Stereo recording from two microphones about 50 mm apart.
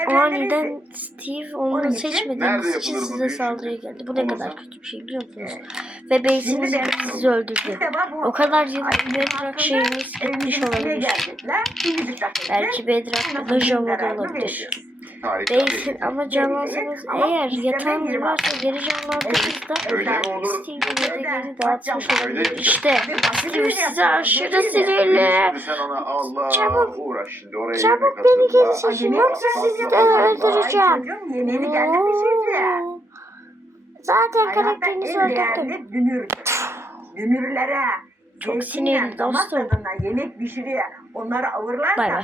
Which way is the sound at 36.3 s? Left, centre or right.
Right.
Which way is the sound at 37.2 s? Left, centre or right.
Right.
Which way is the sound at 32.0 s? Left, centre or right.
Right.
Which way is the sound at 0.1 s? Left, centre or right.
Right.